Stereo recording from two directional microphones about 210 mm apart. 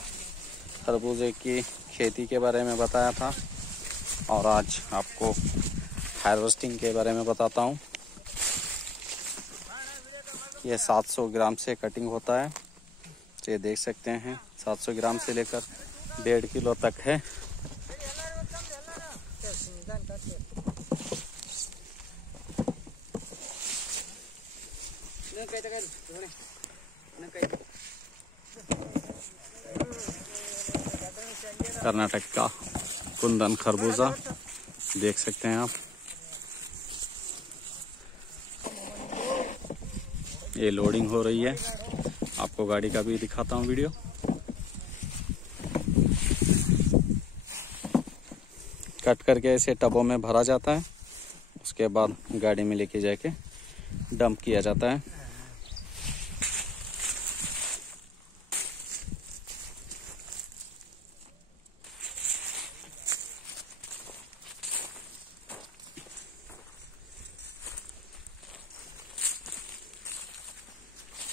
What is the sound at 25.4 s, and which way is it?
Speech, 35° left (ahead or behind).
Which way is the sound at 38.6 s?
40° left (ahead or behind).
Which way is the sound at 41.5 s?
15° right (ahead or behind).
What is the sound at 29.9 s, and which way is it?
Insect, centre (ahead or behind).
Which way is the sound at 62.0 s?
5° right (ahead or behind).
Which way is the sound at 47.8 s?
Centre (ahead or behind).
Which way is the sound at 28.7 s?
25° right (ahead or behind).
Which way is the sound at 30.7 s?
15° right (ahead or behind).